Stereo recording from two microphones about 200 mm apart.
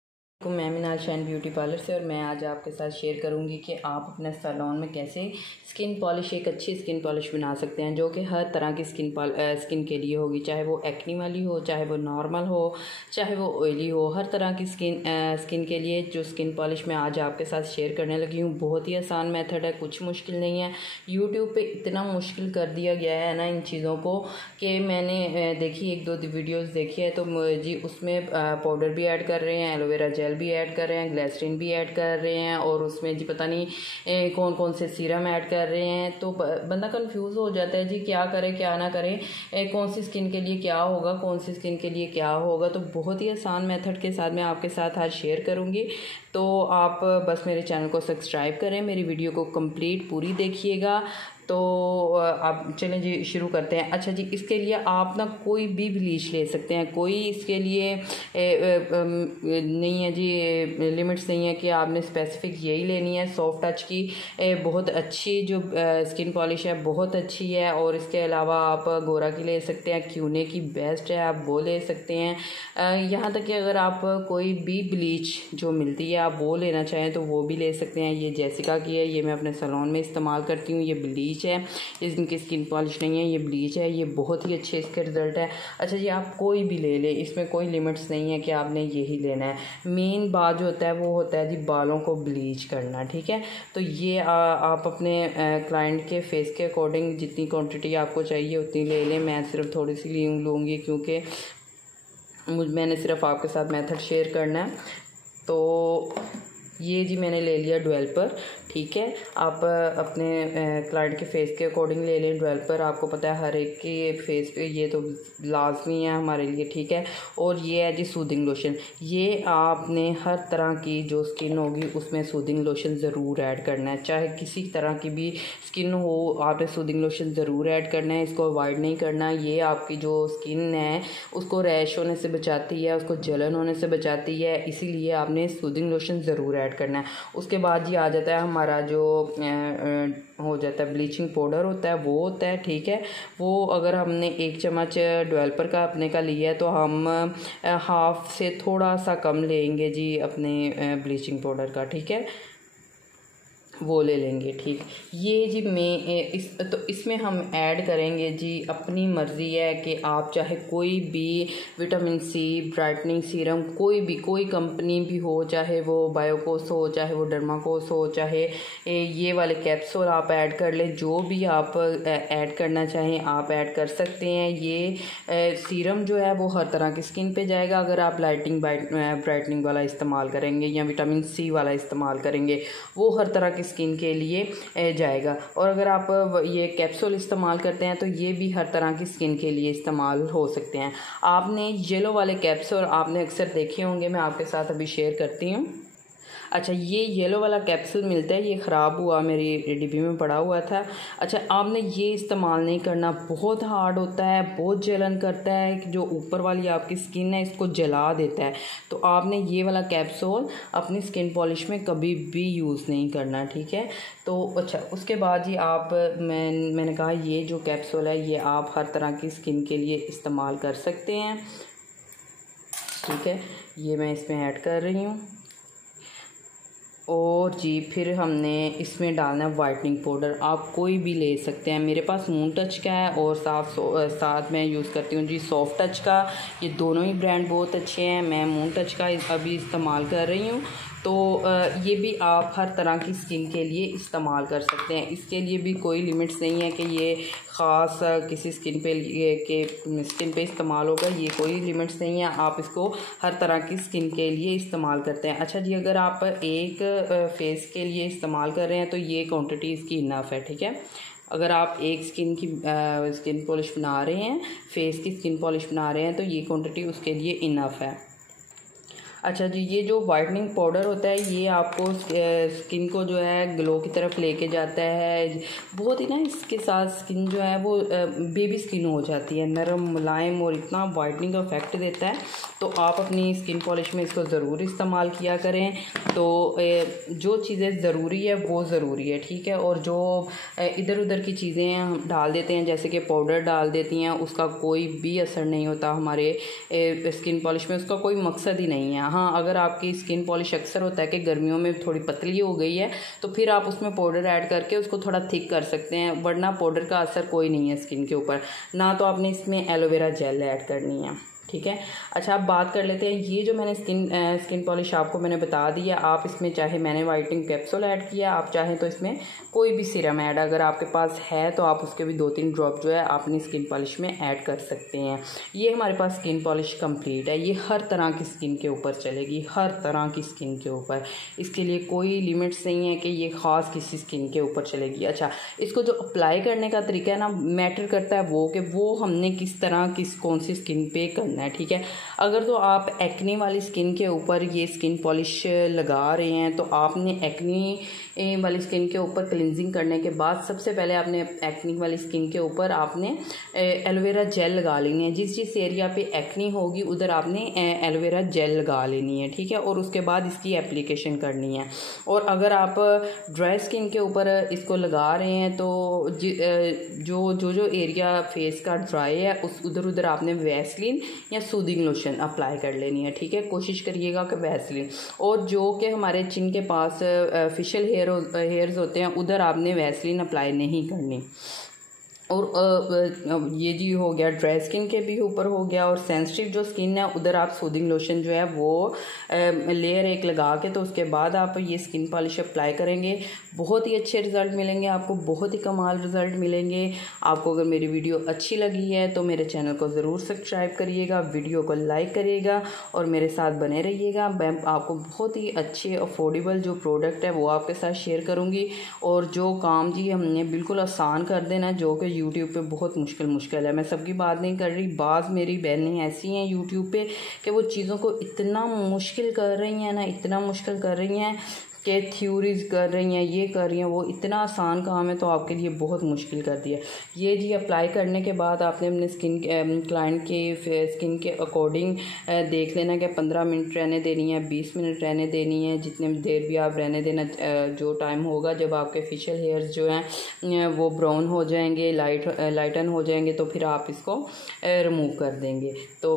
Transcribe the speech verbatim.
मैं मिनाल shine beauty parlour से और मैं आज आपके साथ शेयर करूंगी कि आप अपने सैलून में कैसे स्किन पॉलिश एक अच्छी स्किन पॉलिश बना सकते हैं जो कि हर तरह की स्किन स्किन के लिए होगी, चाहे वो एक्नी वाली हो, चाहे वो नॉर्मल हो, चाहे वो ऑयली हो। हर तरह की स्किन स्किन के लिए जो स्किन पॉलिश मैं आज आपके साथ शेयर करने लगी हूँ, बहुत ही आसान मेथड है, कुछ मुश्किल नहीं है। यूट्यूब पे इतना मुश्किल कर दिया गया है ना इन चीज़ों को कि मैंने देखी एक दो वीडियोस देखी है तो जी उसमें पाउडर भी ऐड कर रहे हैं, एलोवेरा जेल भी ऐड कर रहे हैं, ग्लिसरीन भी ऐड कर रहे हैं और उसमें जी पता नहीं ए, कौन कौन से सीरम ऐड कर रहे हैं। तो बंदा कंफ्यूज हो जाता है जी क्या करे क्या ना करे, ए, कौन सी स्किन के लिए क्या होगा, कौन सी स्किन के लिए क्या होगा। तो बहुत ही आसान मेथड के साथ मैं आपके साथ आज शेयर करूंगी। तो आप बस मेरे चैनल को सब्सक्राइब करें, मेरी वीडियो को कंप्लीट पूरी देखिएगा। तो आप चलें जी शुरू करते हैं। अच्छा जी, इसके लिए आप ना कोई भी ब्लीच ले सकते हैं, कोई इसके लिए ए, ए, ए, नहीं है जी, लिमिट्स नहीं है कि आपने स्पेसिफिक यही लेनी है। सॉफ्ट टच की ए, बहुत अच्छी जो स्किन पॉलिश है बहुत अच्छी है और इसके अलावा आप गोरा की ले सकते हैं, क्यूने की बेस्ट है आप वो ले सकते हैं। यहाँ तक कि अगर आप कोई भी ब्लीच जो मिलती है आप वो लेना चाहें तो वो भी ले सकते हैं। ये जेसिका की है, ये मैं अपने सैलून में इस्तेमाल करती हूँ। ये ब्लीच है, इनकी स्किन पॉलिश नहीं है, ये ब्लीच है, ये बहुत ही अच्छे इसके रिजल्ट है। अच्छा जी, आप कोई भी ले ले, इसमें कोई लिमिट्स नहीं है कि आपने यही लेना है। मेन बात जो होता है वो होता है जी बालों को ब्लीच करना, ठीक है। तो ये आ, आप अपने क्लाइंट के फेस के अकॉर्डिंग जितनी क्वांटिटी आपको चाहिए उतनी ले लें। मैं सिर्फ थोड़ी सी लूँगी क्योंकि मुझ मैंने सिर्फ आपके साथ मेथड शेयर करना है। तो ये जी मैंने ले लिया डेवलपर, ठीक है। आप अपने क्लाइंट के फेस के अकॉर्डिंग ले लें डेवलपर। आपको पता है हर एक के फेस पे ये तो लाजमी है हमारे लिए, ठीक है। और ये है जी सूदिंग लोशन। ये आपने हर तरह की जो स्किन होगी उसमें सूदिंग लोशन ज़रूर ऐड करना है, चाहे किसी तरह की भी स्किन हो आपने सूदिंग लोशन ज़रूर ऐड करना है, इसको अवॉइड नहीं करना। ये आपकी जो स्किन है उसको रैश होने से बचाती है, उसको जलन होने से बचाती है, इसीलिए आपने सूदिंग लोशन ज़रूर ऐड करना है। उसके बाद ये आ जाता है हमारा जो ए, हो जाता है ब्लीचिंग पाउडर होता है वो होता है, ठीक है। वो अगर हमने एक चम्मच डेवलपर का अपने का लिया है तो हम हाफ से थोड़ा सा कम लेंगे जी अपने ब्लीचिंग पाउडर का, ठीक है, वो ले लेंगे, ठीक। ये जी मैं इस तो इसमें हम ऐड करेंगे जी अपनी मर्ज़ी है कि आप चाहे कोई भी विटामिन सी ब्राइटनिंग सीरम कोई भी कोई कंपनी भी हो, चाहे वो बायोकोस हो, चाहे वो डर्माकोस हो, चाहे ये वाले कैप्सूल आप ऐड कर लें, जो भी आप ऐड करना चाहें आप ऐड कर सकते हैं। ये सीरम जो है वो हर तरह की स्किन पे जाएगा अगर आप लाइटिंग ब्राइटनिंग वाला इस्तेमाल करेंगे या विटामिन सी वाला इस्तेमाल करेंगे, वो हर तरह की स्किन के लिए जाएगा। और अगर आप ये कैप्सूल इस्तेमाल करते हैं तो ये भी हर तरह की स्किन के लिए इस्तेमाल हो सकते हैं। आपने येलो वाले कैप्सूल आपने अक्सर देखे होंगे, मैं आपके साथ अभी शेयर करती हूँ। अच्छा, ये येलो वाला कैप्सूल मिलता है, ये ख़राब हुआ मेरी डिब्बी में पड़ा हुआ था। अच्छा, आपने ये इस्तेमाल नहीं करना, बहुत हार्ड होता है, बहुत जलन करता है, कि जो ऊपर वाली आपकी स्किन है इसको जला देता है। तो आपने ये वाला कैप्सूल अपनी स्किन पॉलिश में कभी भी यूज़ नहीं करना, ठीक है। तो अच्छा, उसके बाद ही आप मैं मैंने कहा ये जो कैप्सूल है ये आप हर तरह की स्किन के लिए इस्तेमाल कर सकते हैं, ठीक है। ये मैं इसमें ऐड कर रही हूँ। और जी फिर हमने इसमें डालना है वाइटनिंग पाउडर। आप कोई भी ले सकते हैं, मेरे पास मून टच का है और साथ साथ मैं यूज़ करती हूँ जी सॉफ्ट टच का। ये दोनों ही ब्रांड बहुत अच्छे हैं, मैं मून टच का अभी इस्तेमाल कर रही हूँ। तो ये भी आप हर तरह की स्किन के लिए इस्तेमाल कर सकते हैं, इसके लिए भी कोई लिमिट्स नहीं है कि ये ख़ास किसी स्किन पे के स्किन पे इस्तेमाल होगा, ये कोई लिमिट्स नहीं है, आप इसको हर तरह की स्किन के लिए इस्तेमाल करते हैं। अच्छा जी, अगर आप एक फेस के लिए इस्तेमाल कर रहे हैं तो ये क्वांटिटी इसकी इनफ है, ठीक है। अगर आप एक स्किन की स्किन पॉलिश बना रहे हैं, फेस की स्किन पॉलिश बना रहे हैं तो ये क्वांटिटी उसके लिए इनफ है। अच्छा जी, ये जो वाइटनिंग पाउडर होता है ये आपको स्किन को जो है ग्लो की तरफ लेके जाता है। बहुत ही ना इसके साथ स्किन जो है वो बेबी स्किन हो जाती है, नरम मुलायम और इतना वाइटनिंग का इफेक्ट देता है। तो आप अपनी स्किन पॉलिश में इसको ज़रूर इस्तेमाल किया करें। तो जो चीज़ें ज़रूरी है वो ज़रूरी है, ठीक है। और जो इधर उधर की चीज़ें हम डाल देते हैं, जैसे कि पाउडर डाल देती हैं, उसका कोई भी असर नहीं होता हमारे स्किन पॉलिश में, उसका कोई मकसद ही नहीं है। हाँ, अगर आपकी स्किन पॉलिश अक्सर होता है कि गर्मियों में थोड़ी पतली हो गई है तो फिर आप उसमें पाउडर ऐड करके उसको थोड़ा थिक कर सकते हैं, वरना पाउडर का असर कोई नहीं है स्किन के ऊपर। ना तो आपने इसमें एलोवेरा जेल ऐड करनी है, ठीक है। अच्छा, आप बात कर लेते हैं, ये जो मैंने स्किन स्किन पॉलिश आपको मैंने बता दिया, आप इसमें चाहे मैंने वाइटनिंग कैप्सूल ऐड किया, आप चाहें तो इसमें कोई भी सीरम ऐड अगर आपके पास है तो आप उसके भी दो तीन ड्रॉप जो है अपनी स्किन पॉलिश में ऐड कर सकते हैं। ये हमारे पास स्किन पॉलिश कंप्लीट है, ये हर तरह की स्किन के ऊपर चलेगी, हर तरह की स्किन के ऊपर, इसके लिए कोई लिमिट्स नहीं है कि ये ख़ास किसी स्किन के ऊपर चलेगी। अच्छा, इसको जो अप्लाई करने का तरीका है ना, मैटर करता है वो कि वो हमने किस तरह किस कौन सी स्किन पे करना है, ठीक है। अगर तो आप एक्ने वाली स्किन के ऊपर ये स्किन पॉलिश लगा रहे हैं तो आपने एक्ने वाली स्किन के ऊपर क्लिनजिंग करने के बाद सबसे पहले आपने एक्ने वाली स्किन के ऊपर आपने एलोवेरा जेल लगा लेनी है। जिस जिस एरिया पे एक्ने होगी उधर आपने एलोवेरा जेल लगा लेनी है, ठीक है। और उसके बाद इसकी एप्लीकेशन करनी है। और अगर आप ड्राई स्किन के ऊपर इसको लगा रहे हैं तो जो जो जो एरिया फेस का ड्राई है उस उधर उधर आपने वैसलीन या सूदिंग लोशन अप्लाई कर लेनी है, ठीक है। कोशिश करिएगा कि वैसलीन, और जो कि हमारे चिन के पास फेशियल हेयर हेयर्स होते हैं उधर आपने वैसलीन अप्लाई नहीं करनी। और ये जी हो गया ड्राई स्किन के भी ऊपर हो गया, और सेंसिटिव जो स्किन है उधर आप सूदिंग लोशन जो है वो लेयर एक लगा के तो उसके बाद आप ये स्किन पॉलिश अप्लाई करेंगे, बहुत ही अच्छे रिज़ल्ट मिलेंगे आपको, बहुत ही कमाल रिज़ल्ट मिलेंगे आपको। अगर मेरी वीडियो अच्छी लगी है तो मेरे चैनल को ज़रूर सब्सक्राइब करिएगा, वीडियो को लाइक करिएगा और मेरे साथ बने रहिएगा। मैं आपको बहुत ही अच्छे अफोर्डेबल जो प्रोडक्ट है वो आपके साथ शेयर करूँगी, और जो काम जी हमने बिल्कुल आसान कर देना, जो कि यूट्यूब पे बहुत मुश्किल मुश्किल है। मैं सबकी बात नहीं कर रही, बाज़ मेरी बहनें ऐसी हैं यूट्यूब पे कि वो चीज़ों को इतना मुश्किल कर रही हैं ना, इतना मुश्किल कर रही हैं कि थ्योरीज कर रही हैं, ये कर रही हैं, वो इतना आसान काम है तो आपके लिए बहुत मुश्किल कर दिया। ये जी अप्लाई करने के बाद आपने अपने स्किन क्लाइंट के स्किन के अकॉर्डिंग देख लेना कि पंद्रह मिनट रहने देनी है, बीस मिनट रहने देनी है, जितने देर भी आप रहने देना, जो टाइम होगा जब आपके फेशियल हेयर्स जो हैं वो ब्राउन हो जाएंगे, लाइट लाइटन हो जाएंगे तो फिर आप इसको रिमूव कर देंगे। तो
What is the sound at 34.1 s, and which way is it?
Speech, 20° left (ahead or behind).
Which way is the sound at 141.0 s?
20° left (ahead or behind).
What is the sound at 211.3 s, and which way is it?
Speech, 25° left (ahead or behind).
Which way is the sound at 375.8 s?
30° left (ahead or behind).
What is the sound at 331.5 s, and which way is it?
Speech, 30° left (ahead or behind).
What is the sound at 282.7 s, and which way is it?
Speech, 30° left (ahead or behind).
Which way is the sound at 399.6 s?
25° left (ahead or behind).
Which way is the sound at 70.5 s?
25° left (ahead or behind).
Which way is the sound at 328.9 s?
30° left (ahead or behind).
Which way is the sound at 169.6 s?
25° left (ahead or behind).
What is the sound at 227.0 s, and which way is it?
Speech, 25° left (ahead or behind).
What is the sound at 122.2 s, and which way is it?
A woman's voice, 25° left (ahead or behind).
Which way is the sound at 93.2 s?
25° left (ahead or behind).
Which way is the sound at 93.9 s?
25° left (ahead or behind).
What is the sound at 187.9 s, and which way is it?
Speech, 25° left (ahead or behind).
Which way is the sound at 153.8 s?
25° left (ahead or behind).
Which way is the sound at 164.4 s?
25° left (ahead or behind).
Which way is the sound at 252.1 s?
30° left (ahead or behind).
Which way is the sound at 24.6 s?
25° left (ahead or behind).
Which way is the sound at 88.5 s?
20° left (ahead or behind).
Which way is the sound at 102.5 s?
25° left (ahead or behind).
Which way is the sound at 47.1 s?
25° left (ahead or behind).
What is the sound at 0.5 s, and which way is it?
Speech, 25° left (ahead or behind).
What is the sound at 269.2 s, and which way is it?
Speech, 30° left (ahead or behind).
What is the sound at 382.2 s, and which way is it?
Speech, 20° left (ahead or behind).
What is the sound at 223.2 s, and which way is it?
Speech, 25° left (ahead or behind).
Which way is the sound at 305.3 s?
30° left (ahead or behind).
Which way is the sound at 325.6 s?
25° left (ahead or behind).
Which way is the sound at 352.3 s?
25° left (ahead or behind).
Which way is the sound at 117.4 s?
25° left (ahead or behind).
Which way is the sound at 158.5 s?
25° left (ahead or behind).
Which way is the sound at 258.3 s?
30° left (ahead or behind).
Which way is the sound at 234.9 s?
25° left (ahead or behind).